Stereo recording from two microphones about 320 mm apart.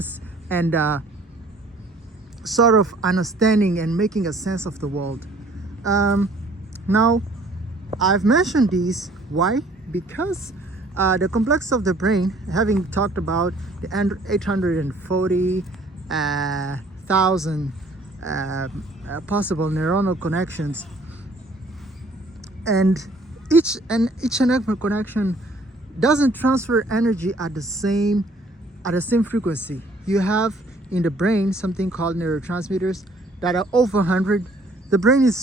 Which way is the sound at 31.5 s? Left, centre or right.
Centre.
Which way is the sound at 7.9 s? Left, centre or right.
Centre.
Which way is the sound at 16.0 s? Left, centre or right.
Centre.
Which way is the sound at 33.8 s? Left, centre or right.
Centre.